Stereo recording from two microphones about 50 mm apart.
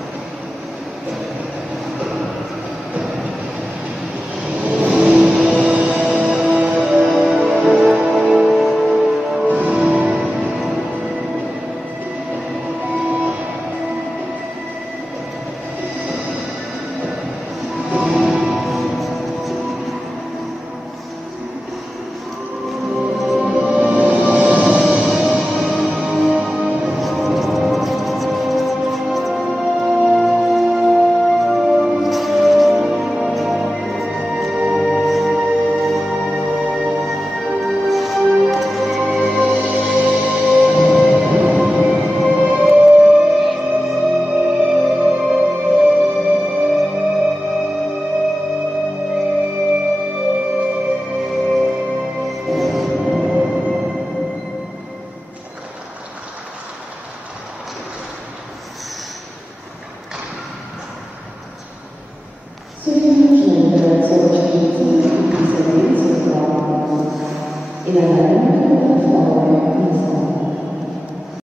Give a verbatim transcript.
In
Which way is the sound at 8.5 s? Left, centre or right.
Centre.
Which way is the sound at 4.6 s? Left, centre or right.
Right.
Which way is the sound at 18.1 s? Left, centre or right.
Centre.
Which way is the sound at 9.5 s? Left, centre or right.
Right.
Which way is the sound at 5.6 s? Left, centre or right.
Right.